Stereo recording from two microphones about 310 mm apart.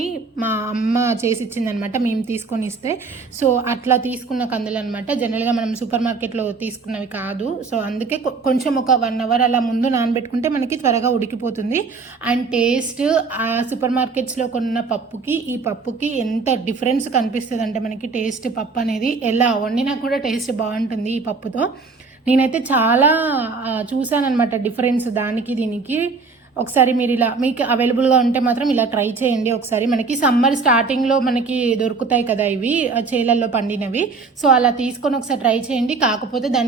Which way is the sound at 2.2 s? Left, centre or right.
Centre.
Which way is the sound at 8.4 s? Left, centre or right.
Left.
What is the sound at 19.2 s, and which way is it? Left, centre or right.
A woman's voice, centre.